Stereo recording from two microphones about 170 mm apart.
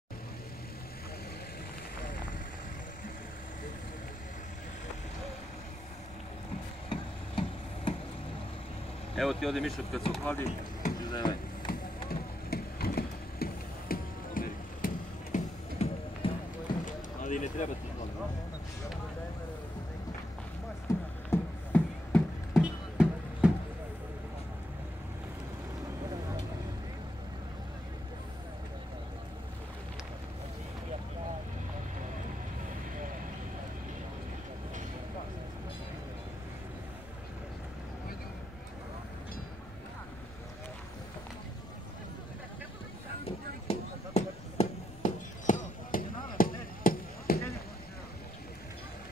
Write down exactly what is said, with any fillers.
Evo ti ovdje Mišo, kad se ohladi, izdavaj. Ali ne treba ti hladno.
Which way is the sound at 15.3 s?
40° left (ahead or behind).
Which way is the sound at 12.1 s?
65° left (ahead or behind).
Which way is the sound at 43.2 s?
35° left (ahead or behind).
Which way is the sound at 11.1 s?
25° left (ahead or behind).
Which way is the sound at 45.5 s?
55° left (ahead or behind).